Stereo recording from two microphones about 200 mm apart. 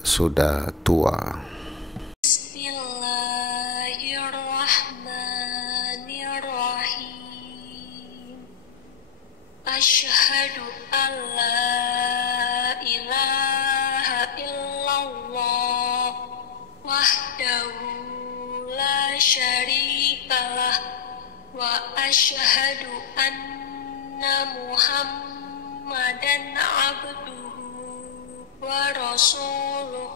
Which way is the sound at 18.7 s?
45° left (ahead or behind).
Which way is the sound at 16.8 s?
45° left (ahead or behind).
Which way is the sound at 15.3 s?
45° left (ahead or behind).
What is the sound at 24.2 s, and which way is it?
Female singing, 45° left (ahead or behind).